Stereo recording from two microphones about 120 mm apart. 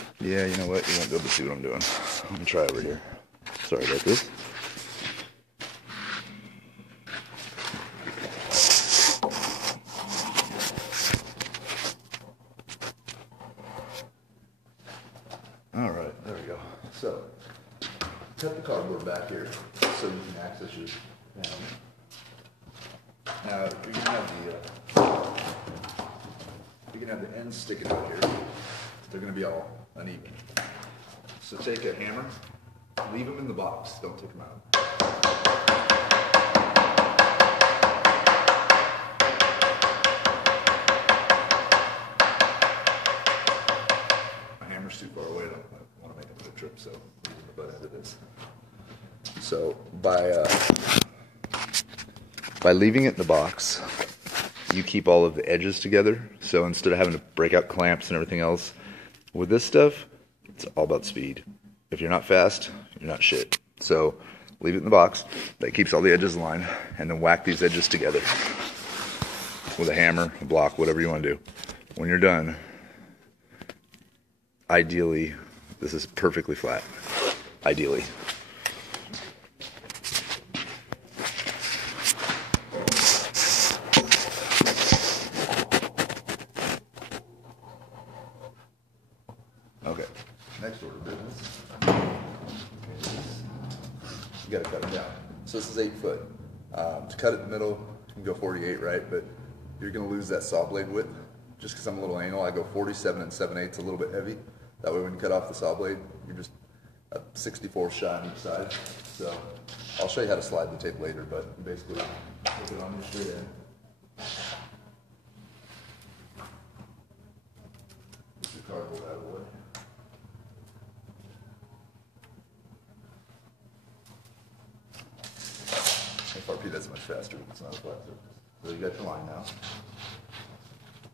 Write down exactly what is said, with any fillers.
Yeah, you know what? You won't be able to see what I'm doing. Let me try over here. Sorry about this. Alright, there we go. So, cut the cardboard back here so you can access your panel. Now, we can have the, uh, we can have the ends sticking out here. They're going to be all uneven. So take a hammer, leave them in the box, don't take them out. Too far away, I don't want to make another trip, so I'm using the butt end of this. So by uh, by leaving it in the box, you keep all of the edges together. So instead of having to break out clamps and everything else, with this stuff, it's all about speed. If you're not fast, you're not shit. So leave it in the box. That keeps all the edges aligned, and then whack these edges together with a hammer, a block, whatever you want to do. When you're done, ideally, this is perfectly flat. Ideally. Okay, next order of business. You gotta cut it down. So this is eight foot. Um, to cut it in the middle, you can go forty-eight, right? But you're gonna lose that saw blade width. Just because I'm a little anal, I go forty-seven and seven eighths, a little bit heavy. That way when you cut off the saw blade, you're just a sixty-fourth shot on each side. So I'll show you how to slide the tape later, but you basically put it on your straight end. Get your cardboard out of the way. F R P, that's much faster, but it's not a flat surface. So you got your line now.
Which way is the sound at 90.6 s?
35° right (ahead or behind).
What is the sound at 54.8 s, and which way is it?
Speech, 10° right (ahead or behind).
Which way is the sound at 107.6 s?
35° right (ahead or behind).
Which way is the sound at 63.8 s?
15° right (ahead or behind).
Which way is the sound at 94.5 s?
30° right (ahead or behind).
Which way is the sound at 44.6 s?
65° right (ahead or behind).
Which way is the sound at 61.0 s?
15° right (ahead or behind).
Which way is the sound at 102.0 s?
40° right (ahead or behind).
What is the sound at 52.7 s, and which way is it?
Speech, centre (ahead or behind).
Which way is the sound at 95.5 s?
40° right (ahead or behind).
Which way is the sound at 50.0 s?
35° right (ahead or behind).